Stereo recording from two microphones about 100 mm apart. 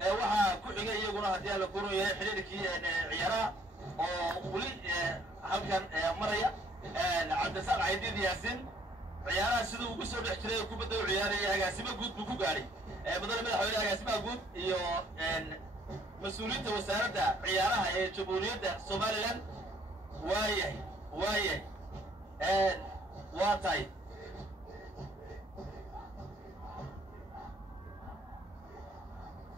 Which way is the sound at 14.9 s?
20° right (ahead or behind).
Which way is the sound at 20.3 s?
25° right (ahead or behind).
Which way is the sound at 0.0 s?
20° right (ahead or behind).